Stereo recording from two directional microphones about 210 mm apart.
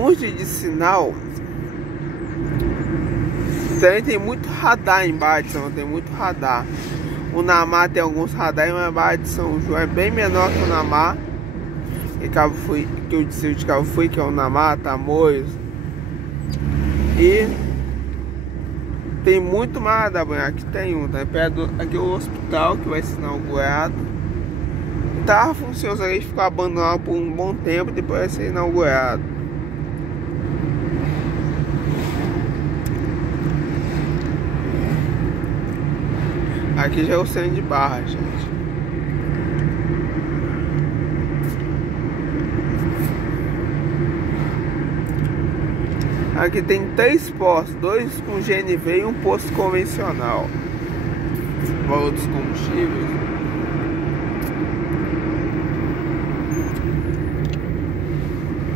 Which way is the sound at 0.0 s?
20° right (ahead or behind).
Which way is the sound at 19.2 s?
20° right (ahead or behind).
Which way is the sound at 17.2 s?
15° right (ahead or behind).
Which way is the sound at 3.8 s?
15° right (ahead or behind).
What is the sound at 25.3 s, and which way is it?
Speech, 15° right (ahead or behind).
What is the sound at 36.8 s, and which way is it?
Speech, centre (ahead or behind).